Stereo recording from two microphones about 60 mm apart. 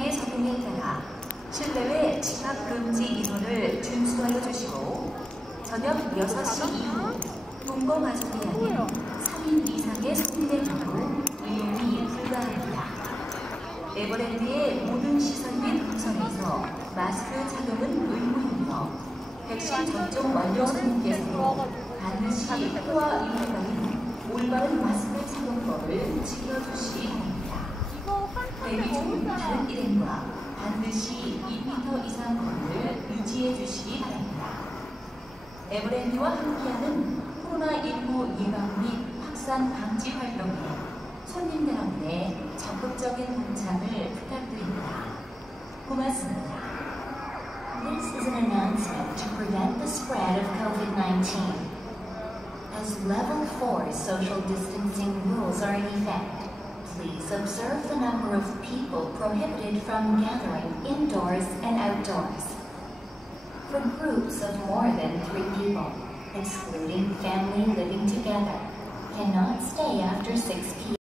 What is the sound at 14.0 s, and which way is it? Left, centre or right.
Speech, centre.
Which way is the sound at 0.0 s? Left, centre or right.
Centre.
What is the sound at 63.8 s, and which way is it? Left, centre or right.
A woman's voice, centre.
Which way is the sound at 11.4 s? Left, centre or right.
Centre.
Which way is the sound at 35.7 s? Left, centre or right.
Centre.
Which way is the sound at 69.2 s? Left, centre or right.
Centre.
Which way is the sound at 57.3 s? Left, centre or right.
Centre.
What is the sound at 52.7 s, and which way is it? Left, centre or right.
A woman's voice, centre.